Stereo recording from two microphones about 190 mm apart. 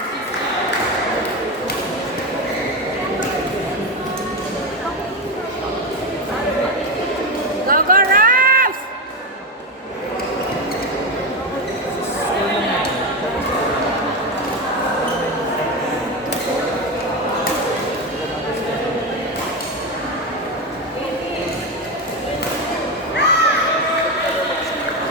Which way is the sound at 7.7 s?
45° right (ahead or behind).